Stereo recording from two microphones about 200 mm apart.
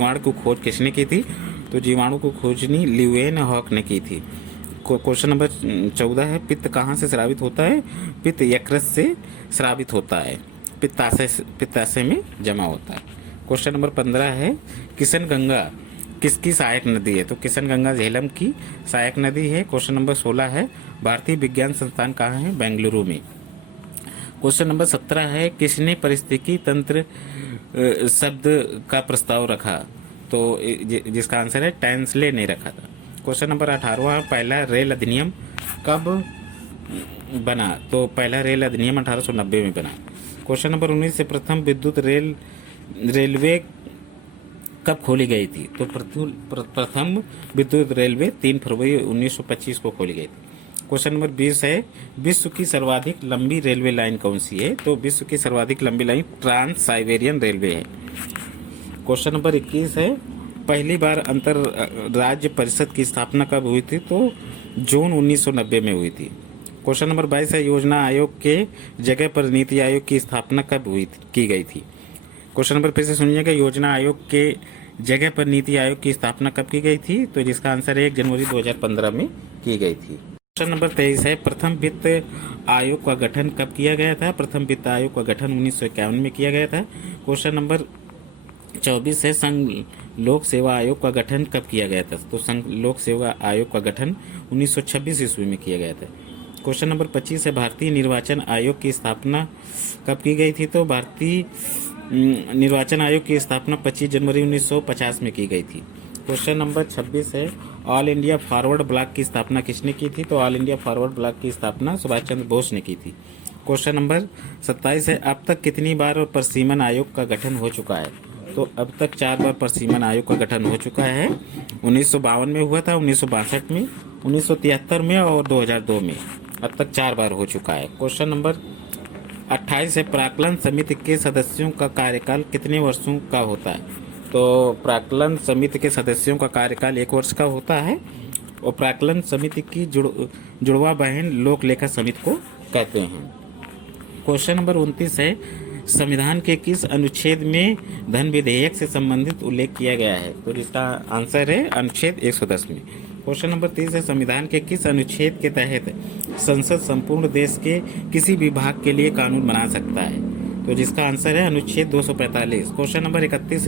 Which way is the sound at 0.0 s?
55° right (ahead or behind).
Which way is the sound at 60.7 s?
40° right (ahead or behind).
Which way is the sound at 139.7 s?
50° right (ahead or behind).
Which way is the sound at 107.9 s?
35° right (ahead or behind).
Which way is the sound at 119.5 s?
50° right (ahead or behind).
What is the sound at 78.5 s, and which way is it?
Speech, 35° right (ahead or behind).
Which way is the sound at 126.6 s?
25° right (ahead or behind).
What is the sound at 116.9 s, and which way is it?
Speech, 40° right (ahead or behind).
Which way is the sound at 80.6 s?
50° right (ahead or behind).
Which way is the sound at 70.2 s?
40° right (ahead or behind).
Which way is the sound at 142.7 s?
30° right (ahead or behind).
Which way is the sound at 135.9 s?
50° right (ahead or behind).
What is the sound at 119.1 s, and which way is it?
Speech, 35° right (ahead or behind).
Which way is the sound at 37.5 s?
40° right (ahead or behind).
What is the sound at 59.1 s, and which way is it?
Speech, 30° right (ahead or behind).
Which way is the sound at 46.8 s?
35° right (ahead or behind).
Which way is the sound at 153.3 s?
40° right (ahead or behind).